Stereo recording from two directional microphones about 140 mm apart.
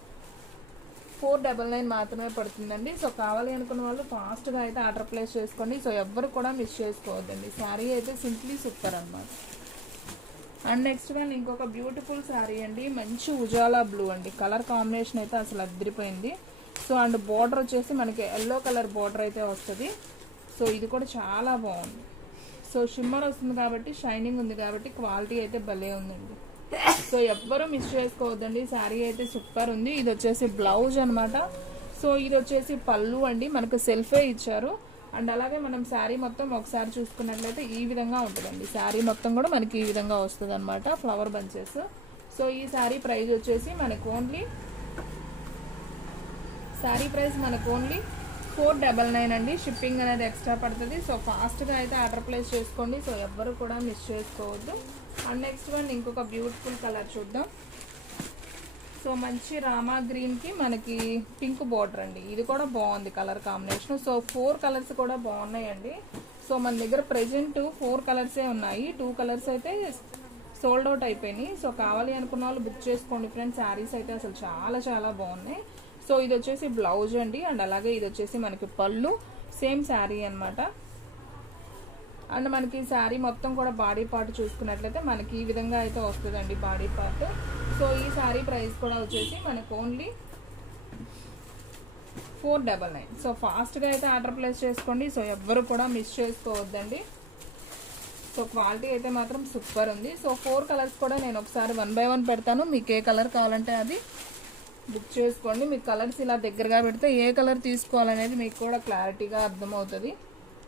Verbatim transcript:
Four double nine మాత్రమే పడుతుందండి. So కావాలి అనుకున్న వాళ్ళు ఫాస్ట్గా అయితే ఆర్డర్ ప్లేస్ చేసుకోండి. సో ఎవ్వరు కూడా మిస్ చేసుకోవద్దండి. శారీ అయితే సింప్లీ సూపర్ అనమాట. అండ్ నెక్స్ట్ వన్ ఇంకొక బ్యూటిఫుల్ శారీ అండి. మంచి ఉజాలా బ్లూ అండి. కలర్ కాంబినేషన్ అయితే అసలు అదిరిపోయింది. సో అండ్ బార్డర్ వచ్చేసి మనకి ఎల్లో కలర్ బార్డర్ అయితే వస్తుంది. సో ఇది కూడా చాలా బాగుంది. సో షిమ్మర్ వస్తుంది కాబట్టి షైనింగ్ ఉంది కాబట్టి క్వాలిటీ అయితే భలే ఉందండి. సో ఎవ్వరూ మిస్ చేసుకోవద్దండి. శారీ అయితే సూపర్ ఉంది. ఇది వచ్చేసి బ్లౌజ్ అనమాట. సో ఇది వచ్చేసి పళ్ళు అండి. మనకు సెల్ఫే ఇచ్చారు. అండ్ అలాగే మనం శారీ మొత్తం ఒకసారి చూసుకున్నట్లయితే ఈ విధంగా ఉంటుందండి. శారీ మొత్తం కూడా మనకి ఈ విధంగా వస్తుంది అనమాట, ఫ్లవర్ బంచెస్. సో ఈ శారీ ప్రైస్ వచ్చేసి మనకు ఓన్లీ శారీ ప్రైస్ మనకు ఓన్లీ ఫోర్ డబల్ నైన్ అండి. షిప్పింగ్ అనేది ఎక్స్ట్రా పడుతుంది. సో ఫాస్ట్గా అయితే ఆర్డర్ ప్లేస్ చేసుకోండి. సో ఎవ్వరు కూడా మిస్ చేసుకోవద్దు. అండ్ నెక్స్ట్ వన్ ఇంకొక బ్యూటిఫుల్ కలర్ చూద్దాం. సో మంచి రామా గ్రీన్కి మనకి పింక్ బార్డర్ అండి. ఇది కూడా బాగుంది colour combination. So four colours కూడా బాగున్నాయండి. సో మన దగ్గర ప్రెజెంట్ ఫోర్ కలర్సే ఉన్నాయి. టూ కలర్స్ అయితే సోల్డ్ అవుట్ అయిపోయినాయి. సో కావాలి అనుకున్న వాళ్ళు బుక్ చేసుకోండి ఫ్రెండ్స్. శారీస్ అయితే అసలు చాలా చాలా బాగున్నాయి. సో ఇది వచ్చేసి బ్లౌజ్ అండి. అండ్ అలాగే ఇది వచ్చేసి మనకి పళ్ళు, సేమ్ శారీ అనమాట. అండ్ మనకి శారీ మొత్తం కూడా బాడీ పార్ట్ చూసుకున్నట్లయితే మనకి ఈ విధంగా అయితే వస్తుందండి బాడీ పార్ట్. సో ఈ శారీ ప్రైస్ కూడా వచ్చేసి మనకు only four double nine. So ఫాస్ట్గా అయితే ఆర్డర్ ప్లేస్ చేసుకోండి. సో ఎవ్వరు కూడా మిస్ చేసుకోవద్దండి. సో క్వాలిటీ అయితే మాత్రం సూపర్ ఉంది. సో ఫోర్ కలర్స్ కూడా నేను ఒకసారి వన్ బై వన్ పెడతాను. మీకు ఏ కలర్ కావాలంటే అది బుక్ చేసుకోండి. మీకు కలర్స్ ఇలా దగ్గరగా పెడితే ఏ కలర్ తీసుకోవాలనేది మీకు కూడా క్లారిటీగా అర్థమవుతుంది.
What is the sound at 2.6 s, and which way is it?
Speech, 50° right (ahead or behind).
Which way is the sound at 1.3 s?
35° right (ahead or behind).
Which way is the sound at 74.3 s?
40° right (ahead or behind).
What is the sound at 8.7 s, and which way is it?
Speech, 70° right (ahead or behind).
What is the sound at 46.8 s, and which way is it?
A woman's voice, 50° right (ahead or behind).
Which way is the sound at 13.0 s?
50° right (ahead or behind).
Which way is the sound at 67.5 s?
55° right (ahead or behind).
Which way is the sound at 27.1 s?
45° right (ahead or behind).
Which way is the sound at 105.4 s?
35° right (ahead or behind).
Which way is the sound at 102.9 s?
90° right.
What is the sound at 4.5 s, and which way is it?
Speech, 40° right (ahead or behind).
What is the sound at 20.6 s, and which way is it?
Speech, 50° right (ahead or behind).